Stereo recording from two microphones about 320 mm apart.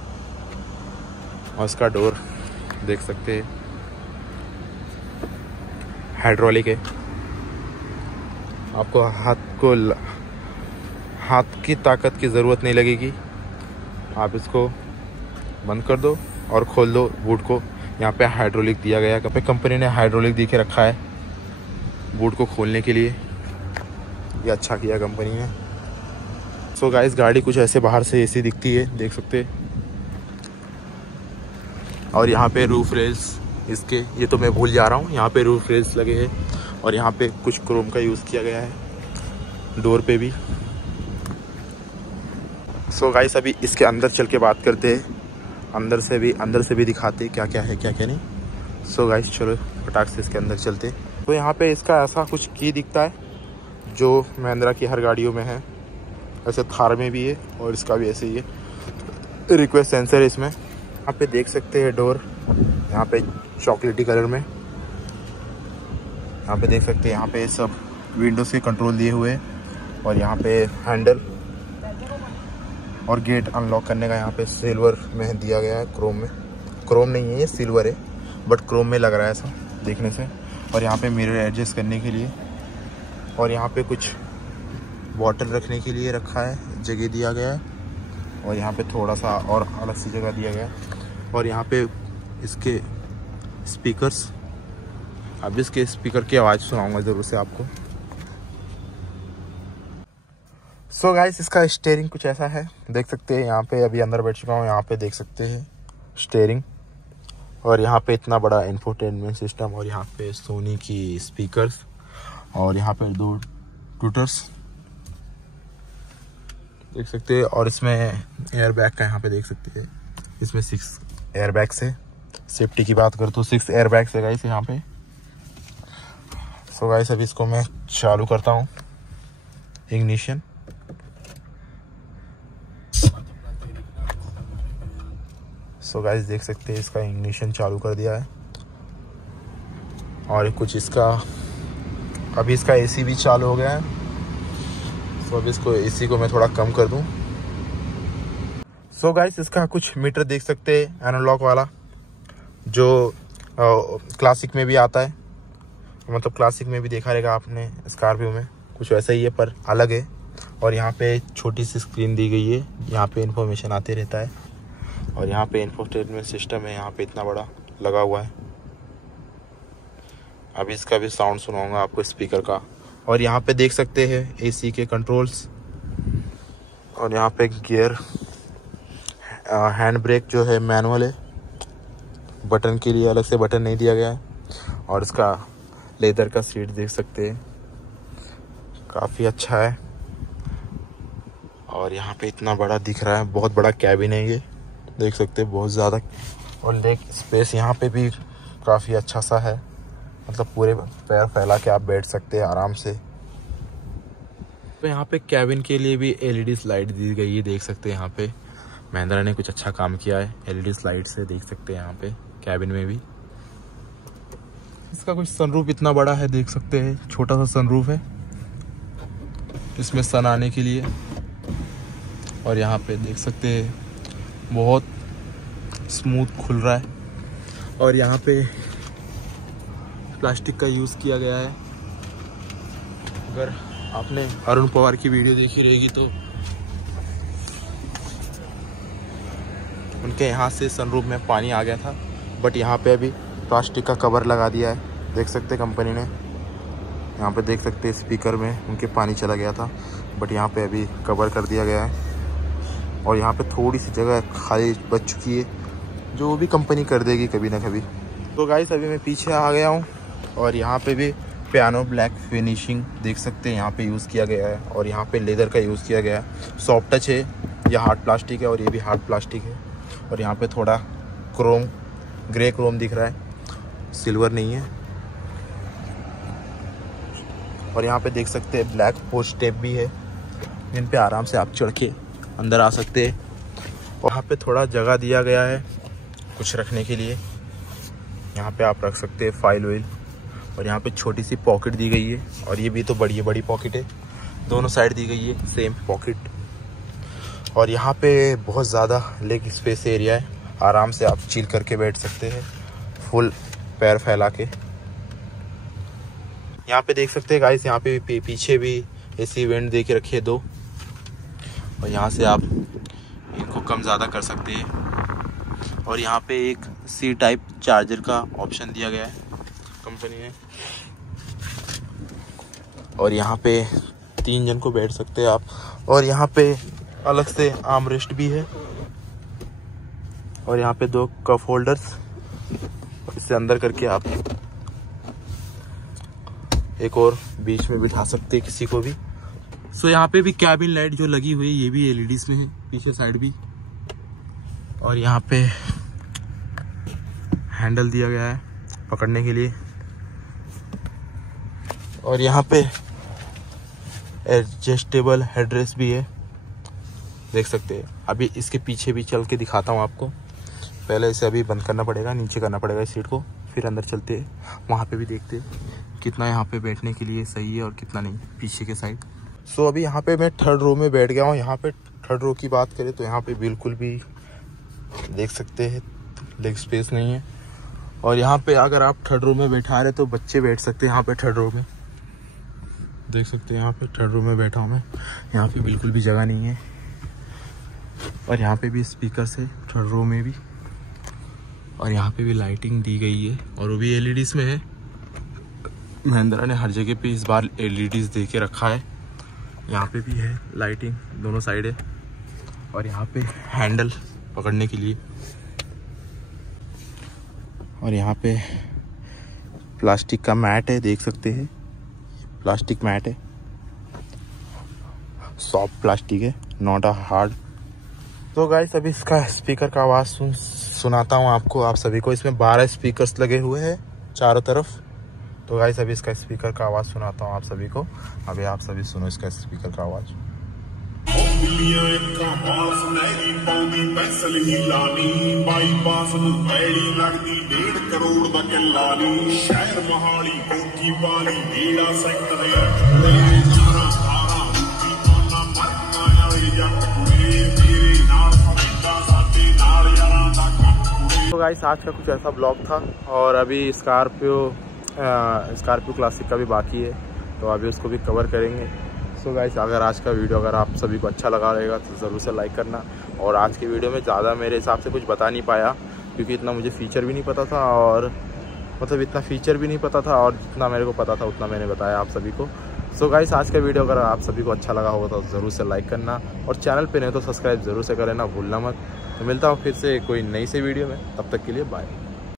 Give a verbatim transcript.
और इसका डोर देख सकते हैं, हाइड्रोलिक है। आपको हाथ को हाथ की ताकत की ज़रूरत नहीं लगेगी। आप इसको बंद कर दो और खोल दो बूट को। यहाँ पे हाइड्रोलिक दिया गया है, कंपनी ने हाइड्रोलिक दी के रखा है बूट को खोलने के लिए। ये अच्छा किया कंपनी ने। सो so गाइस, गाड़ी कुछ ऐसे बाहर से ऐसी दिखती है, देख सकते हैं। और यहाँ पे रूफ रेल्स इसके, ये तो मैं भूल जा रहा हूँ, यहाँ पे रूफ रेल्स लगे हैं और यहाँ पे कुछ क्रोम का यूज़ किया गया है डोर पे भी। सो so गाइस, अभी इसके अंदर चल के बात करते हैं, अंदर से भी अंदर से भी दिखाते क्या क्या है क्या क्या नहीं। सो so गाइस, चलो फटाक से इसके अंदर चलते। तो यहाँ पे इसका ऐसा कुछ की दिखता है जो महिंद्रा की हर गाड़ियों में है, ऐसे थार में भी है और इसका भी ऐसे ही है। रिक्वेस्ट सेंसर है इसमें। यहाँ पे देख सकते हैं डोर, यहाँ पे चॉकलेटी कलर में। यहाँ पे देख सकते हैं, यहाँ पे सब विंडोज़ के कंट्रोल दिए हुए हैं और यहाँ पे हैंडल और गेट अनलॉक करने का यहाँ पे सिल्वर में दिया गया है, क्रोम में। क्रोम नहीं है, ये सिल्वर है, बट क्रोम में लग रहा है ऐसा देखने से। और यहाँ पे मिरर एडजस्ट करने के लिए और यहाँ पे कुछ बॉटल रखने के लिए रखा है, जगह दिया गया है। और यहाँ पे थोड़ा सा और अलग सी जगह दिया गया है। और यहाँ पे इसके स्पीकर्स, अब इसके स्पीकर की आवाज़ सुनाऊंगा ज़रूर से आपको। सो so गाइस, इसका स्टीयरिंग कुछ ऐसा है, देख सकते हैं। यहाँ पे अभी अंदर बैठ चुका हूँ, यहाँ पे देख सकते हैं स्टीयरिंग। और यहाँ पे इतना बड़ा इंफोटेनमेंट सिस्टम और यहाँ पे सोनी की स्पीकर्स और यहाँ पे दो ट्यूटर्स देख सकते हैं। और इसमें एयर बैग का यहाँ पे देख सकते हैं, इसमें सिक्स एयर बैग्स है। सेफ्टी की बात करूँ तो सिक्स एयर बैग्स है गाइस यहाँ पे। सो गाइस, अभी इसको मैं चालू करता हूँ, इग्निशन। सो गाइस, देख सकते हैं इसका इग्निशन चालू कर दिया है। और कुछ इसका अभी इसका एसी भी चालू हो गया है। सो अभी इसको एसी को मैं थोड़ा कम कर दूं। सो गाइस, इसका कुछ मीटर देख सकते हैं, एनालॉग वाला, जो क्लासिक में भी आता है। मतलब क्लासिक में भी देखा रहेगा आपने, स्कॉर्पियो में कुछ वैसा ही है पर अलग है। और यहाँ पे छोटी सी स्क्रीन दी गई है, यहाँ पे इंफॉर्मेशन आते रहता है। और यहाँ पे इंफोटेनमेंट सिस्टम है, यहाँ पे इतना बड़ा लगा हुआ है। अभी इसका भी साउंड सुनाऊंगा आपको स्पीकर का। और यहाँ पे देख सकते हैं एसी के कंट्रोल्स। और यहाँ पे गियर, हैंड ब्रेक जो है मैनुअल है, बटन के लिए अलग से बटन नहीं दिया गया है। और इसका लेदर का सीट देख सकते हैं, काफ़ी अच्छा है। और यहाँ पे इतना बड़ा दिख रहा है, बहुत बड़ा कैबिन है ये, देख सकते हैं, बहुत ज़्यादा। और लेग स्पेस यहाँ पे भी काफ़ी अच्छा सा है, मतलब पूरे पैर फैला के आप बैठ सकते हैं आराम से। तो यहाँ पे कैबिन के लिए भी एलईडी लाइट दी गई है, देख सकते हैं। यहाँ पे महिंद्रा ने कुछ अच्छा काम किया है, एलईडी लाइट से देख सकते हैं यहाँ पे कैबिन में भी। इसका कुछ सनरूफ इतना बड़ा है, देख सकते हैं, छोटा सा सनरूफ है इसमें सन आने के लिए। और यहाँ पे देख सकते हैं बहुत स्मूथ खुल रहा है। और यहाँ पे प्लास्टिक का यूज़ किया गया है। अगर आपने अरुण पवार की वीडियो देखी रहेगी तो उनके यहाँ से सनरूफ में पानी आ गया था, बट यहाँ पे अभी प्लास्टिक का कवर लगा दिया है, देख सकते कंपनी ने। यहाँ पे देख सकते स्पीकर में उनके पानी चला गया था। बट यहाँ पे अभी कवर कर दिया गया है और यहाँ पे थोड़ी सी जगह खाली बच चुकी है जो भी कंपनी कर देगी कभी ना कभी। तो गाइस अभी मैं पीछे आ गया हूँ और यहाँ पे भी पियानो ब्लैक फिनिशिंग देख सकते हैं यहाँ पे यूज़ किया गया है और यहाँ पे लेदर का यूज़ किया गया है। सॉफ्ट टच है, यह हार्ड प्लास्टिक है और ये भी हार्ड प्लास्टिक है और यहाँ पे थोड़ा क्रोम ग्रे क्रोम दिख रहा है, सिल्वर नहीं है। और यहाँ पे देख सकते हैं ब्लैक पोस्ट टेप भी है जिन पे आराम से आप चढ़ के अंदर आ सकते हैं। वहाँ पे थोड़ा जगह दिया गया है कुछ रखने के लिए, यहाँ पे आप रख सकते हैं फाइल वाइल और यहाँ पे छोटी सी पॉकेट दी गई है और ये भी तो बड़ी बड़ी पॉकेट है, दोनों साइड दी गई है सेम पॉकेट। और यहाँ पे बहुत ज़्यादा लेग स्पेस एरिया है, आराम से आप चिल करके बैठ सकते हैं फुल पैर फैला के। यहाँ पे देख सकते हैं गाइस, यहाँ पे पीछे भी एसी वेंट दे के रखे दो और यहाँ से आप इनको कम ज़्यादा कर सकते हैं। और यहाँ पे एक सी टाइप चार्जर का ऑप्शन दिया गया है कंपनी ने और यहाँ पे तीन जन को बैठ सकते हैं आप। और यहाँ पे अलग से आर्म रेस्ट भी है और यहाँ पे दो कप होल्डर्स, इससे अंदर करके आप एक और बीच में बिठा सकते हैं किसी को भी। सो so, यहाँ पे भी कैबिन लाइट जो लगी हुई है ये भी एलईडीज में है पीछे साइड भी। और यहाँ पे हैंडल दिया गया है पकड़ने के लिए और यहाँ पे एडजस्टेबल हेडरेस्ट भी है देख सकते हैं। अभी इसके पीछे भी चल के दिखाता हूँ आपको, पहले इसे अभी बंद करना पड़ेगा, नीचे करना पड़ेगा इस सीट को, फिर अंदर चलते हैं वहाँ पे भी देखते हैं कितना यहाँ पे बैठने के लिए सही है और कितना नहीं पीछे के साइड। सो so, अभी यहाँ पे मैं थर्ड रो में बैठ गया हूँ। यहाँ पे थर्ड रो की बात करें तो यहाँ पे बिल्कुल भी देख सकते हैं लेग स्पेस नहीं है और यहाँ पे अगर आप थर्ड रो में बैठा रहे तो बच्चे बैठ सकते हैं यहाँ पे थर्ड रो में, देख सकते हैं यहाँ पे थर्ड रो में बैठा हूँ मैं, यहाँ पे बिल्कुल भी जगह नहीं है। और यहाँ पे भी स्पीकर्स है थर्ड रो में भी और यहाँ पे भी लाइटिंग दी गई है और वो भी एलईडीज में है। महिंद्रा ने हर जगह पे इस बार एलईडीज दे के रखा है, यहाँ पे भी है लाइटिंग दोनों साइड है और यहाँ पे हैंडल पकड़ने के लिए और यहाँ पे प्लास्टिक का मैट है देख सकते हैं, प्लास्टिक मैट है, सॉफ्ट प्लास्टिक है नॉट अ हार्ड। तो गाइस अभी इसका स्पीकर का आवाज़ सुन सुनाता हूँ आपको आप सभी को। इसमें बारह स्पीकर्स लगे हुए हैं चारों तरफ। तो गाइस अभी इसका स्पीकर का आवाज़ सुनाता हूँ आप सभी को, अभी आप सभी सुनो इसका स्पीकर का आवाज़। तो गाइस आज का कुछ ऐसा ब्लॉग था और अभी स्कॉर्पियो स्कॉर्पियो क्लासिक का भी बाकी है तो अभी उसको भी कवर करेंगे। सो गाइस अगर आज का वीडियो अगर आप सभी को अच्छा लगा रहेगा तो ज़रूर से लाइक करना। और आज की वीडियो में ज़्यादा मेरे हिसाब से कुछ बता नहीं पाया क्योंकि इतना मुझे फ़ीचर भी नहीं पता था और मतलब इतना फ़ीचर भी नहीं पता था और जितना मेरे को पता था उतना मैंने बताया आप सभी को। सो गाइस आज का वीडियो अगर आप सभी को अच्छा लगा होगा तो ज़रूर से लाइक करना और चैनल पे नहीं तो सब्सक्राइब ज़रूर से करें ना भूलना मत। तो मिलता हूँ फिर से कोई नई से वीडियो में, तब तक के लिए बाय।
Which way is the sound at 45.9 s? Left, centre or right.
Centre.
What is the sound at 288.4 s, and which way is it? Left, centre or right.
Speech, centre.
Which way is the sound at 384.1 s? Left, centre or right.
Right.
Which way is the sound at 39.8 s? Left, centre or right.
Centre.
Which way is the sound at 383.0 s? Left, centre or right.
Centre.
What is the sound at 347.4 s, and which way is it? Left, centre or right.
Speech, centre.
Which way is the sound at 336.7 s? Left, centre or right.
Centre.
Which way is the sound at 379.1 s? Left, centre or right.
Centre.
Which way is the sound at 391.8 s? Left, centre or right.
Centre.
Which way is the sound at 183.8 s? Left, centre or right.
Centre.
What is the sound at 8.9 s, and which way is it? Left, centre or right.
Speech, centre.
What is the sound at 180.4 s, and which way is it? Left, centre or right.
Speech, centre.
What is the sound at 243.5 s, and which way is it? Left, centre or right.
Speech, centre.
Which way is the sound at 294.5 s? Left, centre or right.
Centre.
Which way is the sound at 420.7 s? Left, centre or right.
Centre.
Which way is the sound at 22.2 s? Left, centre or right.
Centre.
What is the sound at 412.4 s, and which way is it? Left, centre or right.
A man's voice, centre.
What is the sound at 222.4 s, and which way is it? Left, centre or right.
Speech, centre.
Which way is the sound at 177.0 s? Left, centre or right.
Centre.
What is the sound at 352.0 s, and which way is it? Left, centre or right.
Speech, centre.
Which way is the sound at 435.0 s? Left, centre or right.
Left.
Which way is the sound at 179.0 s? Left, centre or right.
Centre.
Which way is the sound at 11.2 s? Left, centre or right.
Centre.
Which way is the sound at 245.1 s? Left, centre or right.
Centre.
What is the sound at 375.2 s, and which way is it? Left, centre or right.
Speech, centre.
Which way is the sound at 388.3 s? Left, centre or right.
Centre.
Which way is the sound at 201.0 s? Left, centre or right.
Centre.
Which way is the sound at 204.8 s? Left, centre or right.
Centre.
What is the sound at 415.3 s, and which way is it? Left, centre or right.
Speech, centre.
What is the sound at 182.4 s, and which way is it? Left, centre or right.
Speech, centre.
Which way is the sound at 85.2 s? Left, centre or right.
Centre.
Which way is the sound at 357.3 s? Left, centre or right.
Centre.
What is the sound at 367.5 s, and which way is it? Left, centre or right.
Speech, centre.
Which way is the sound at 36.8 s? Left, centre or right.
Centre.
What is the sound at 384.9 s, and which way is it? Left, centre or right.
Speech, centre.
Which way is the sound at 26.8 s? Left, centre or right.
Centre.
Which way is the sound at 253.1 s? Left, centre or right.
Centre.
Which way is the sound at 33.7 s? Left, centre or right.
Centre.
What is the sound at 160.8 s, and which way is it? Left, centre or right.
Speech, centre.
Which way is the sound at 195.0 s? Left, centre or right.
Centre.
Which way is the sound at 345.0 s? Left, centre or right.
Centre.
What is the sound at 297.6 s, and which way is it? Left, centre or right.
Speech, centre.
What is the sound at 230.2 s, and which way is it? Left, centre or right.
Speech, centre.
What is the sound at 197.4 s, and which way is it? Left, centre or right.
Speech, centre.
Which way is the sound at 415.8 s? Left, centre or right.
Centre.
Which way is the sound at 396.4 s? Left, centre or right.
Centre.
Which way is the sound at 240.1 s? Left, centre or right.
Centre.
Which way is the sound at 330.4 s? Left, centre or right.
Centre.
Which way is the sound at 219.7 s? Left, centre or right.
Centre.